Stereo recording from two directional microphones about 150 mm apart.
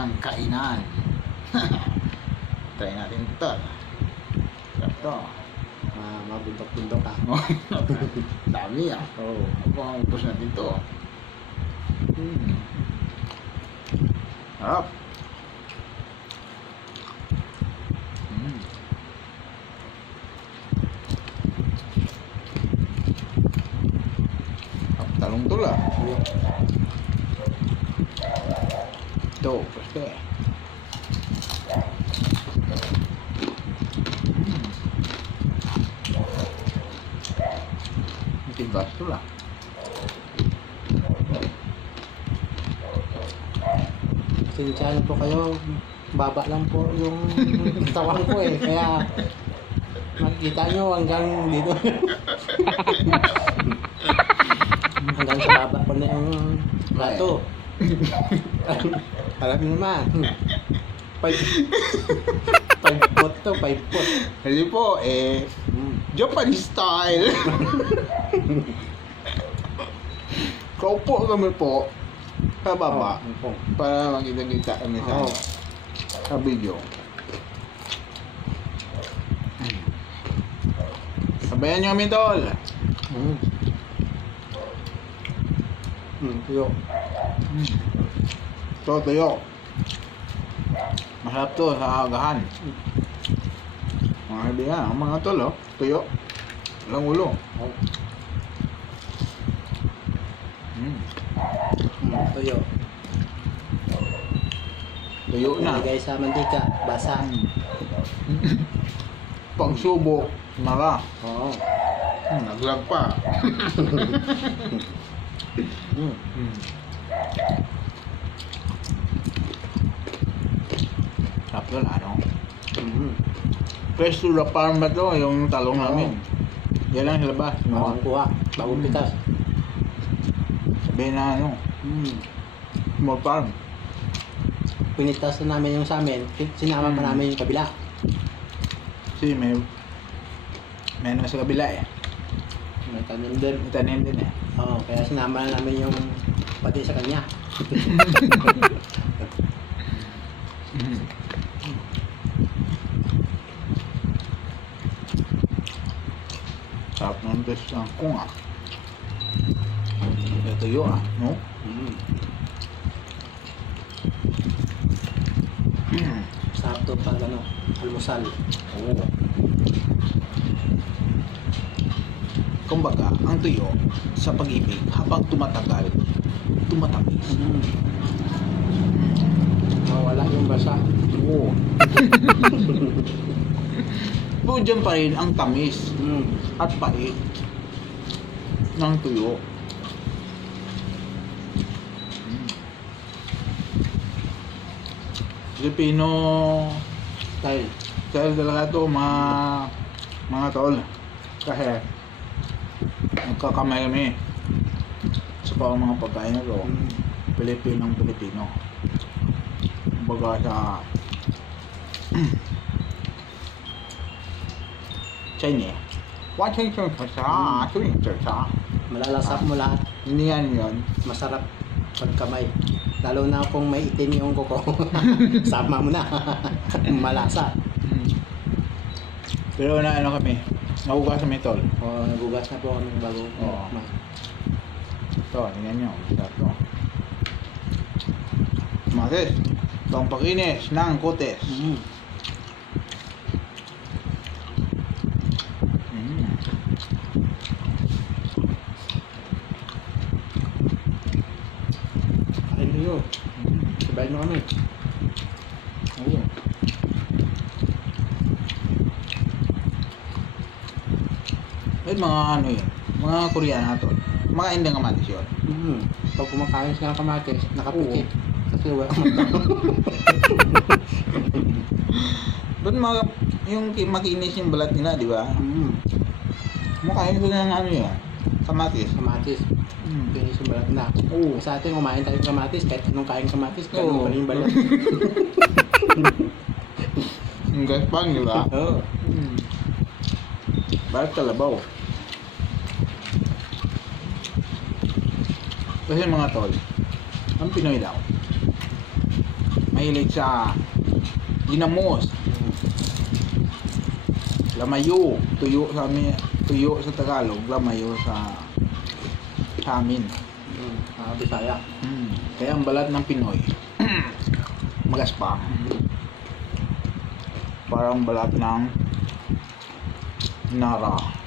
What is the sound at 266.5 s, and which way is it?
Speech, 35° right (ahead or behind).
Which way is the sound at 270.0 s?
Centre (ahead or behind).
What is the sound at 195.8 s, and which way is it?
Speech, 5° left (ahead or behind).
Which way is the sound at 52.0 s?
5° left (ahead or behind).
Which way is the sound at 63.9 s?
5° left (ahead or behind).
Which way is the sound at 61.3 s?
5° left (ahead or behind).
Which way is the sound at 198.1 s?
5° left (ahead or behind).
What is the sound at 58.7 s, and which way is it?
A man's voice, 40° right (ahead or behind).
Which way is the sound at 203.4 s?
5° left (ahead or behind).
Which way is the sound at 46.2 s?
30° right (ahead or behind).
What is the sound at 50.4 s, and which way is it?
A man's voice, 35° right (ahead or behind).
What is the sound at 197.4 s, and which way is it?
Speech, 40° right (ahead or behind).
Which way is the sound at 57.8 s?
5° left (ahead or behind).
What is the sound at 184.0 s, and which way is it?
A man's voice, 5° left (ahead or behind).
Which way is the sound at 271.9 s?
Centre (ahead or behind).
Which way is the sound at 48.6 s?
35° right (ahead or behind).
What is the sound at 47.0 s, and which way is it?
Speech, 5° left (ahead or behind).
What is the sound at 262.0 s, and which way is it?
A man's voice, 5° left (ahead or behind).